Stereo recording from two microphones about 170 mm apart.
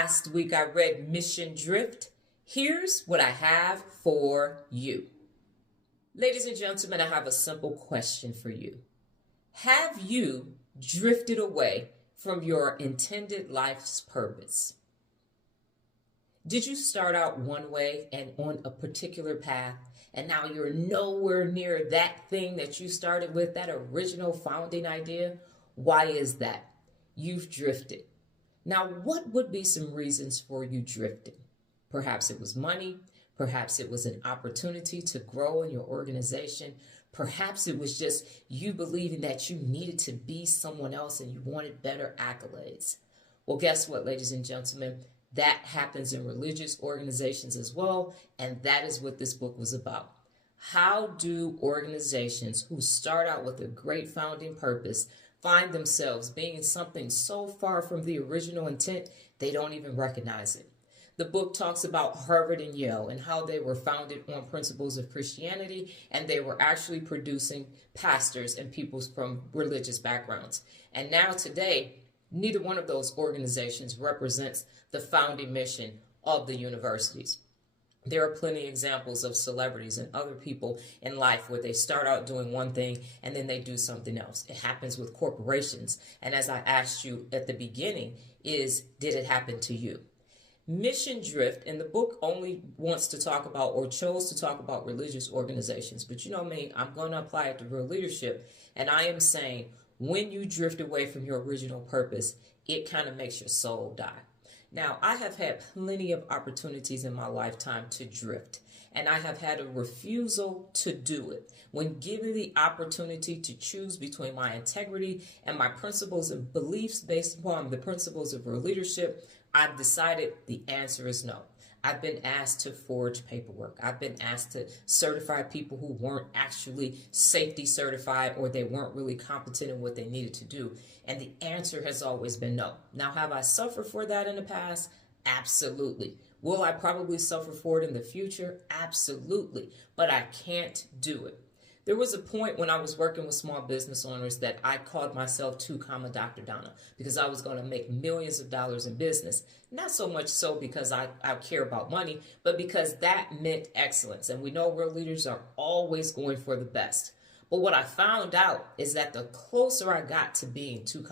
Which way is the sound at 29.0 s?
25° right (ahead or behind).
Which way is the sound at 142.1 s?
25° right (ahead or behind).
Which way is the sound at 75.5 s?
25° right (ahead or behind).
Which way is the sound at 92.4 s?
25° right (ahead or behind).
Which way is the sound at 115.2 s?
25° right (ahead or behind).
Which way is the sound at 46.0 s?
25° right (ahead or behind).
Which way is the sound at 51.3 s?
25° right (ahead or behind).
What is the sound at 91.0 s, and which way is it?
Speech, 25° right (ahead or behind).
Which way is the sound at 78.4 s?
25° right (ahead or behind).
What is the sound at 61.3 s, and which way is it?
Speech, 25° right (ahead or behind).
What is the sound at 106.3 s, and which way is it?
Speech, 25° right (ahead or behind).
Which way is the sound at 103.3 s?
25° right (ahead or behind).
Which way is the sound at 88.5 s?
25° right (ahead or behind).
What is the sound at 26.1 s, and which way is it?
Speech, 25° right (ahead or behind).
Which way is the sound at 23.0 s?
25° right (ahead or behind).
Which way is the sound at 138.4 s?
25° right (ahead or behind).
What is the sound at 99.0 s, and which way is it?
Speech, 20° right (ahead or behind).